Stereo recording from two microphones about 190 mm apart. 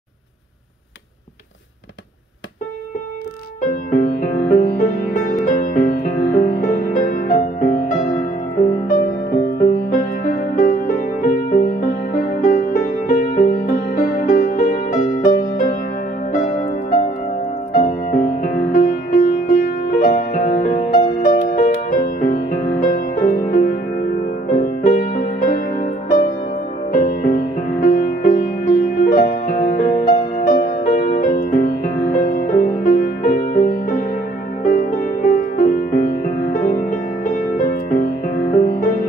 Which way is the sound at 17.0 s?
35° left (ahead or behind).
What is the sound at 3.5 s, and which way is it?
Music, 45° left (ahead or behind).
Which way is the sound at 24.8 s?
45° left (ahead or behind).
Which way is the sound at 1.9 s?
75° left (ahead or behind).